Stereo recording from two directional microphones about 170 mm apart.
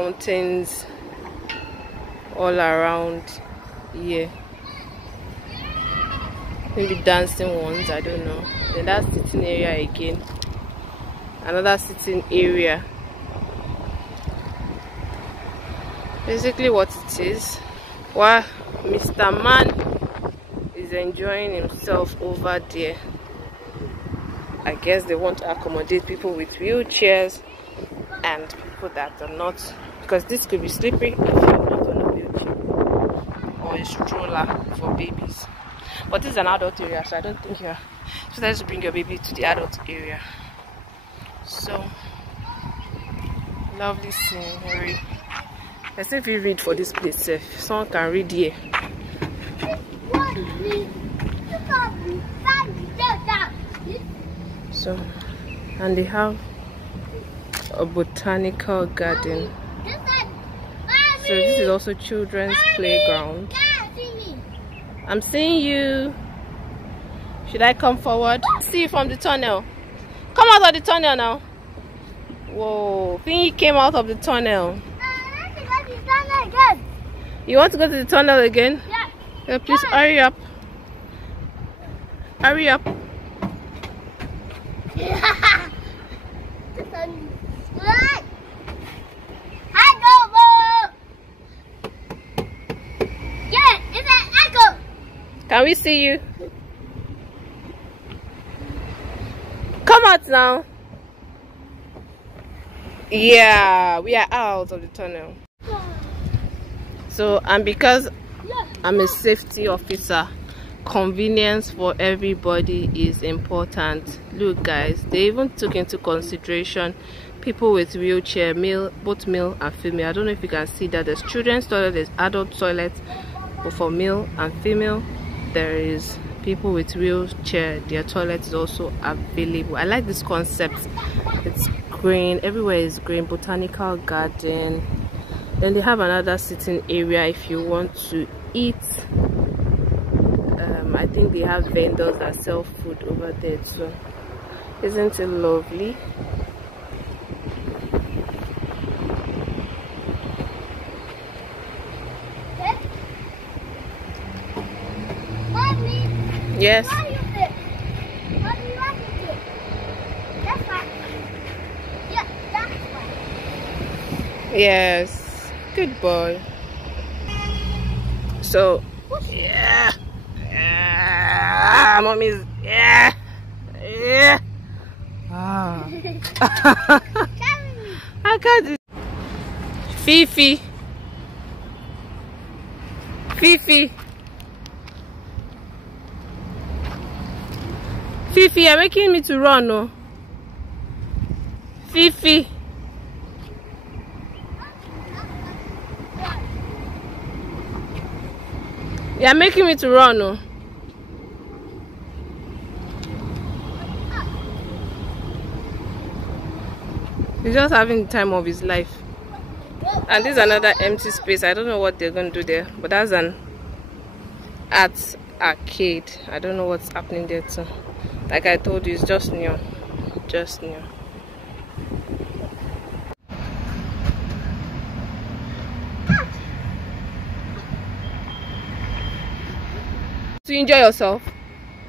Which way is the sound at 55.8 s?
15° right (ahead or behind).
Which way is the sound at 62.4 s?
45° left (ahead or behind).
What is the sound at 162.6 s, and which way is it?
Waves, 60° right (ahead or behind).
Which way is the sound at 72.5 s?
5° right (ahead or behind).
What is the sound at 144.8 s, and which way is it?
Speech, 10° right (ahead or behind).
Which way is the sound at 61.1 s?
5° left (ahead or behind).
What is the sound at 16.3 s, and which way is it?
Speech, centre (ahead or behind).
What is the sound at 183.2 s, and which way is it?
Speech, 10° right (ahead or behind).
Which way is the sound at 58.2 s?
5° left (ahead or behind).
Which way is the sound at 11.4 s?
10° left (ahead or behind).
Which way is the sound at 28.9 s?
Centre (ahead or behind).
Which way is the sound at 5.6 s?
55° right (ahead or behind).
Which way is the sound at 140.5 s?
15° right (ahead or behind).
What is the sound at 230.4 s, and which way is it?
A woman's voice, 5° right (ahead or behind).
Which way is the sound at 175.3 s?
15° right (ahead or behind).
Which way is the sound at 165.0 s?
50° right (ahead or behind).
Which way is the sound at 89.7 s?
15° right (ahead or behind).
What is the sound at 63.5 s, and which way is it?
Children playing, 50° left (ahead or behind).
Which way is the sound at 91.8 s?
15° right (ahead or behind).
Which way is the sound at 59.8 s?
70° left (ahead or behind).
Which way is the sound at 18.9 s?
10° left (ahead or behind).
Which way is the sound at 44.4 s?
60° right (ahead or behind).